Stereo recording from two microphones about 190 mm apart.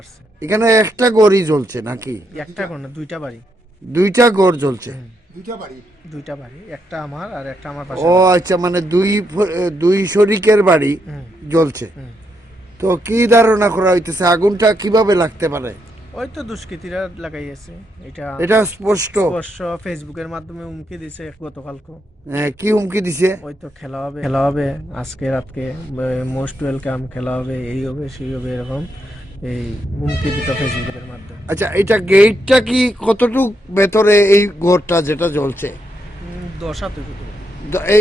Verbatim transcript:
এখানে একটা গড়ি জ্বলছে নাকি? একটা গড় না, দুইটা বাড়ি। দুইটা গড় জ্বলছে, দুইটা বাড়ি, দুইটা বাড়ি, একটা আমার আর একটা আমার পাশে। ও আচ্ছা, মানে দুই দুই শরিকের বাড়ি জ্বলছে। তো কি ধারণা করা হইতেছে আগুনটা কিভাবে লাগতে পারে? ওই তো দুষ্কৃতীরা লাগাইছে, এটা এটা স্পষ্ট স্পষ্ট ফেসবুকের মাধ্যমে হুমকি দিছে গতকালকে। হ্যাঁ, কি হুমকি দিছে? ওই তো খেলা হবে, খেলা হবে আজকে রাতকে, মোস্ট ওয়েলকাম, খেলা হবে, এই হবে সেই হবে, এরকম এই হুমকি দিত ফেসবুকের মাধ্যমে। আচ্ছা, এটা গেটটা কি কতটুকু ভেতরে এই ঘরটা যেটা জ্বলছে? দশ হাত।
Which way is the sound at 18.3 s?
15° right (ahead or behind).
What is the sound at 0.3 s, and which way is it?
Speech, 15° right (ahead or behind).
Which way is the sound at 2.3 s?
Centre (ahead or behind).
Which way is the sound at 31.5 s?
15° right (ahead or behind).